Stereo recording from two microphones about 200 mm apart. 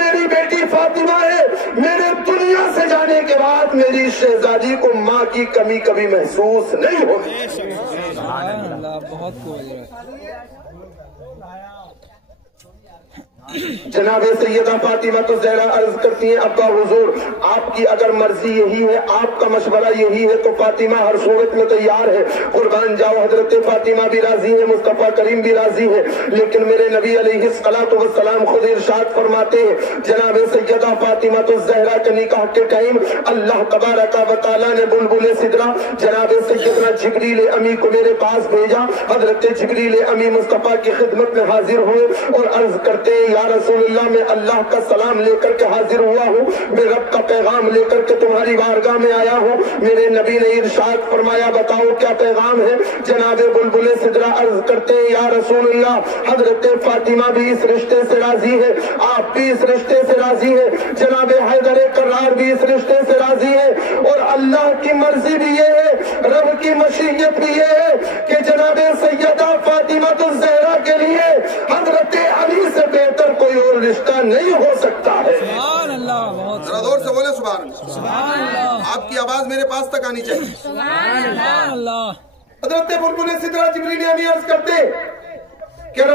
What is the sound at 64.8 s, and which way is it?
A man's voice, 45° right (ahead or behind).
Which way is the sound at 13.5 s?
30° right (ahead or behind).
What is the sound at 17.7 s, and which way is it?
A man's voice, 45° right (ahead or behind).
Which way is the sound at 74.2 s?
45° right (ahead or behind).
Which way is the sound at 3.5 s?
45° right (ahead or behind).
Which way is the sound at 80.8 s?
60° left (ahead or behind).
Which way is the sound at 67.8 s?
45° right (ahead or behind).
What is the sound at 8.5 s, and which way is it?
A man's voice, 30° right (ahead or behind).